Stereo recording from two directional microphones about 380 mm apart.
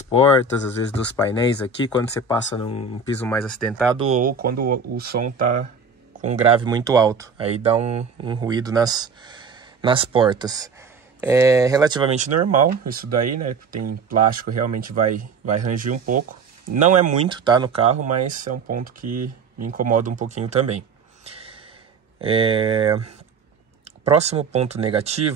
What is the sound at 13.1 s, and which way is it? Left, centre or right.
Speech, right.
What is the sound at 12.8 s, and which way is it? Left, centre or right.
Speech, right.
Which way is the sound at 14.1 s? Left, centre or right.
Right.